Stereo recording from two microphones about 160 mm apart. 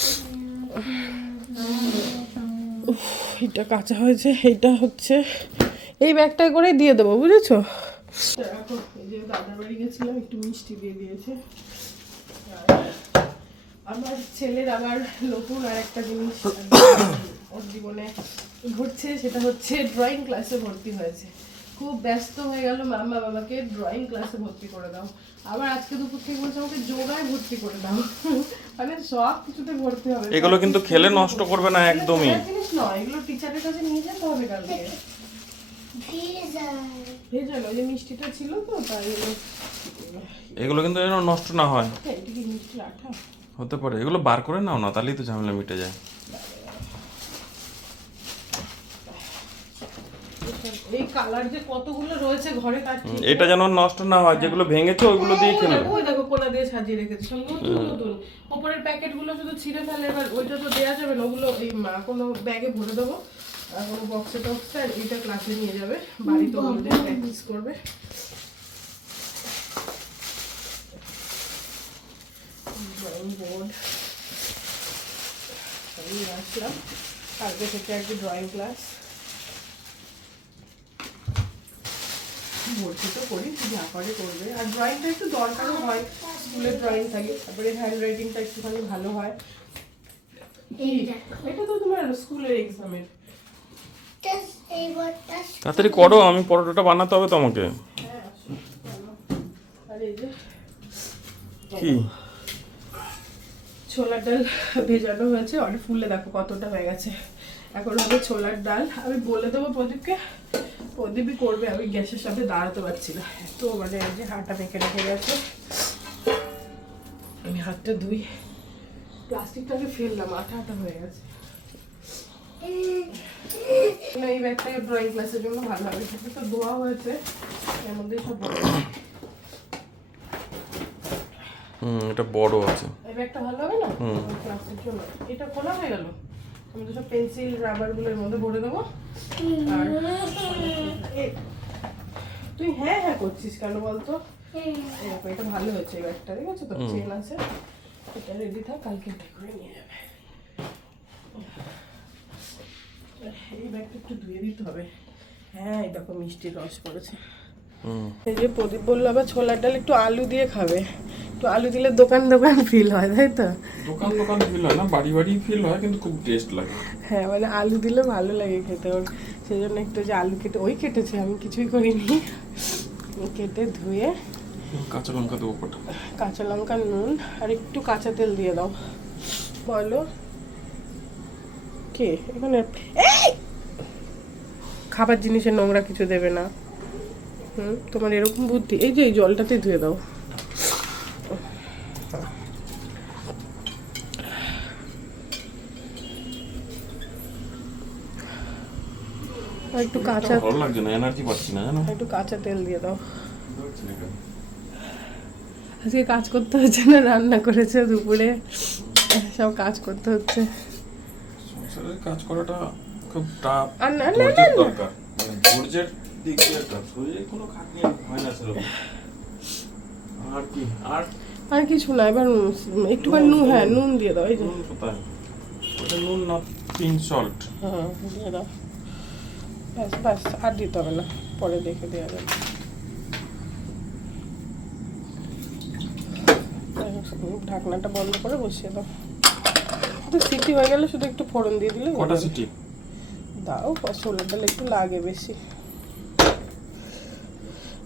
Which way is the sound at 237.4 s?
10° right (ahead or behind).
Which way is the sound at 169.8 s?
5° left (ahead or behind).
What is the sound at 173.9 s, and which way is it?
Speech, 5° left (ahead or behind).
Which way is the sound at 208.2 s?
35° right (ahead or behind).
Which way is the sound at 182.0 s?
10° right (ahead or behind).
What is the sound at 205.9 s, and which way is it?
A woman's voice, 35° right (ahead or behind).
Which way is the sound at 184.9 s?
10° right (ahead or behind).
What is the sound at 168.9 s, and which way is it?
Speech, 5° right (ahead or behind).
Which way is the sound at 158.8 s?
5° right (ahead or behind).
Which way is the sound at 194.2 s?
35° right (ahead or behind).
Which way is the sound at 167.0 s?
15° right (ahead or behind).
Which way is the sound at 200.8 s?
10° right (ahead or behind).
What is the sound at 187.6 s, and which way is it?
Speech, 10° right (ahead or behind).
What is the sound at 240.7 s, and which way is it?
A woman's voice, 5° right (ahead or behind).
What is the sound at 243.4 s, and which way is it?
Speech, 15° right (ahead or behind).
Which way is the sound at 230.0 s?
5° right (ahead or behind).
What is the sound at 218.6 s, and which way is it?
A woman's voice, 35° right (ahead or behind).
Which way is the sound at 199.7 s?
20° right (ahead or behind).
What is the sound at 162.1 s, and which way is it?
A woman's voice, 15° right (ahead or behind).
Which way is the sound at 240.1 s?
15° right (ahead or behind).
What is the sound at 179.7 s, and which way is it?
A woman's voice, 10° left (ahead or behind).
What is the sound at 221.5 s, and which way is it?
A woman's voice, 35° right (ahead or behind).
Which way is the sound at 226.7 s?
5° left (ahead or behind).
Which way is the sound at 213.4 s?
5° right (ahead or behind).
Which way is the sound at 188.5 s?
35° right (ahead or behind).